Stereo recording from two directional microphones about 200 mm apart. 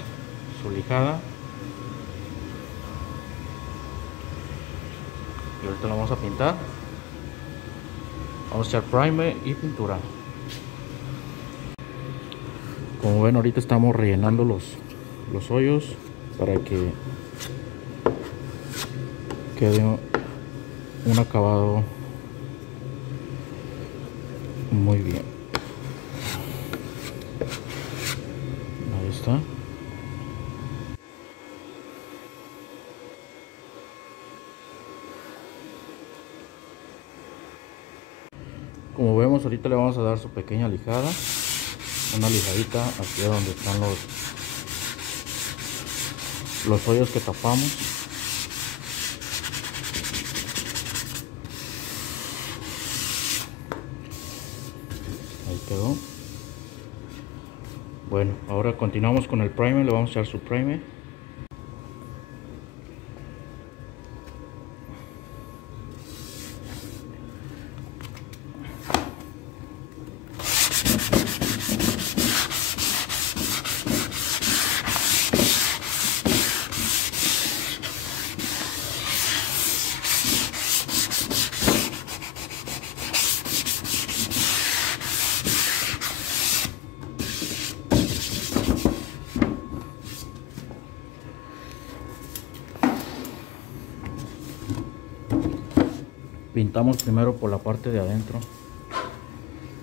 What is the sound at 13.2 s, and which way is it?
Speech, 55° left (ahead or behind).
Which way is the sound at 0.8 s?
Centre (ahead or behind).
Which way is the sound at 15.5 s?
40° left (ahead or behind).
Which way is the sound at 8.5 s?
Centre (ahead or behind).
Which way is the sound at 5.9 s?
Centre (ahead or behind).